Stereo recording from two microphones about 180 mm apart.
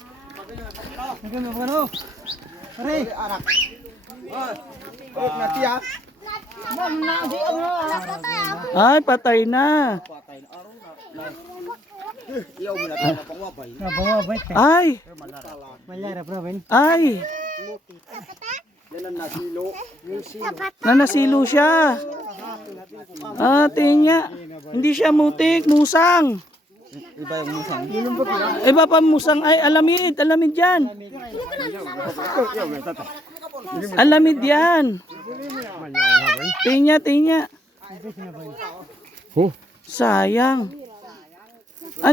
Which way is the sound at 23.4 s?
15° left (ahead or behind).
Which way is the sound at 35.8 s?
Centre (ahead or behind).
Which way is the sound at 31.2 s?
25° left (ahead or behind).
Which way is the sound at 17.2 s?
45° right (ahead or behind).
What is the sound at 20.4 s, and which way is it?
A child's voice, centre (ahead or behind).